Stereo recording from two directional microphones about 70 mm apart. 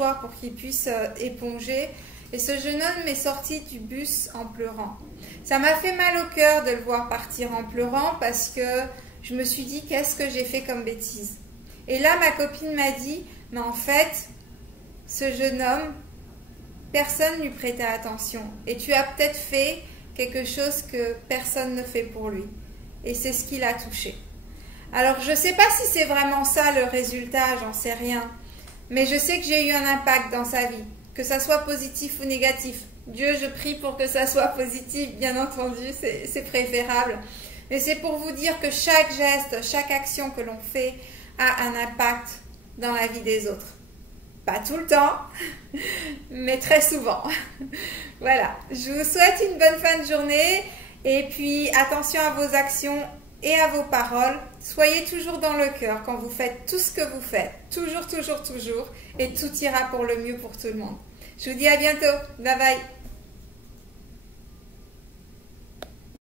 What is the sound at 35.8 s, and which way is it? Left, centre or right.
A woman's voice, right.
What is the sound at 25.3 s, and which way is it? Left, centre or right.
A woman's voice, right.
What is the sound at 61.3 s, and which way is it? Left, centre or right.
Speech, right.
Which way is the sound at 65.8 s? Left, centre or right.
Right.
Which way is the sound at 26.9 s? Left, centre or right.
Right.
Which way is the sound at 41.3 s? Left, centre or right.
Right.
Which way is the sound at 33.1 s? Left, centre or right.
Right.